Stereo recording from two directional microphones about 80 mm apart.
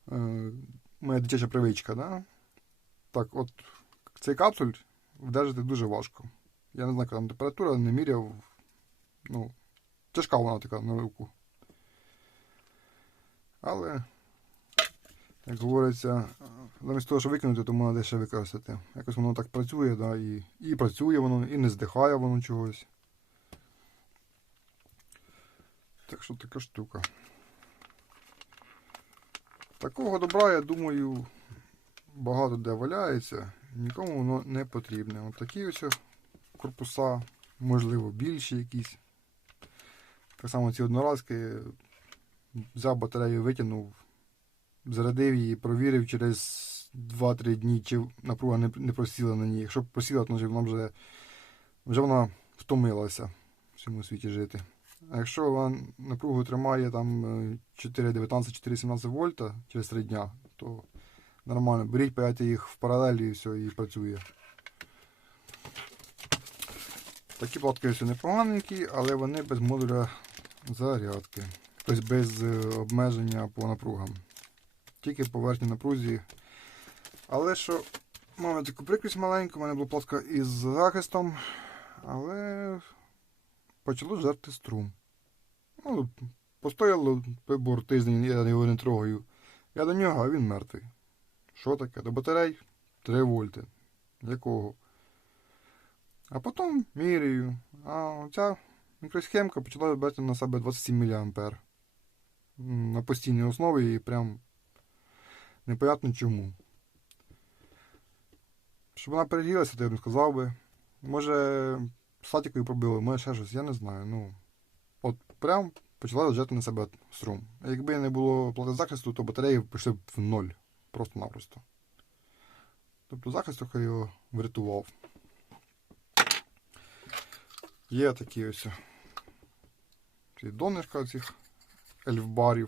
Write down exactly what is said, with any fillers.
е, моя дитяча привичка, да? Так, от цей капсуль вдержати дуже важко. Я не знаю, яка там температура, не міряв. Ну, тяжка вона така на руку. Але, як говориться, замість того, що викинути, то можна дещо використати. Якось воно так працює, да, і, і працює воно, і не здихає воно чогось. Так що така штука. Такого добра, я думаю, багато де валяється, нікому воно не потрібне. Ось такі ось корпуса, можливо більші якісь. Так само ці одноразки, взяв батарею, витягнув, зарядив її, провірив через два-три дні, чи напруга не, не просіла на ній. Якщо просіла, то вона вже, вже вона втомилася в цьому світі жити. А якщо вона напругу тримає там чотири дев'ятнадцять - чотири сімнадцять вольта через три дня, то нормально. Беріть, паяйте їх в паралелі і все, і працює. Такі платки ось непоганенькі, але вони без модуля зарядки. Тобто без обмеження по напругам. Тільки по верхній напрузі. Але що, мав таку прикрість маленьку, у мене була платка із захистом, але почало жерти струм. Ну, постояло прибор тиждень, я його не трогаю. Я до нього, а він мертвий. Що таке? До батарей три вольти. Якого? А потім міряю. А оця мікросхемка почала брати на себе двадцять сім міліампер. На постійній основі і прям непонятно чому. Щоб вона перегрілася, то я б не сказав би. Може статикою пробили, може ще щось, я не знаю. Ну, от прям почала лежати на себе струм. А якби не було плати захисту, то батареї пішли б в ноль. Просто-напросто. Тобто захист трохи його врятував. Є такі ось ці донышка цих ельфбарів.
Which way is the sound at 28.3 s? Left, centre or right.
Centre.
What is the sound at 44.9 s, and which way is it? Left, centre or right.
Speech, right.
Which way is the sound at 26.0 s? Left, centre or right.
Right.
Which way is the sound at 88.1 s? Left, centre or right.
Centre.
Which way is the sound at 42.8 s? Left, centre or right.
Right.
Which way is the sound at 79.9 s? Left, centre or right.
Centre.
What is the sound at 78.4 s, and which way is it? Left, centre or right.
Speech, centre.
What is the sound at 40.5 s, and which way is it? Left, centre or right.
Speech, centre.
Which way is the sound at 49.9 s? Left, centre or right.
Right.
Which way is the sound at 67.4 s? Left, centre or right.
Centre.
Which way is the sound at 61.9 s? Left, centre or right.
Right.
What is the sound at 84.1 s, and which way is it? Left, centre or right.
Speech, right.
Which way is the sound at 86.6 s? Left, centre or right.
Left.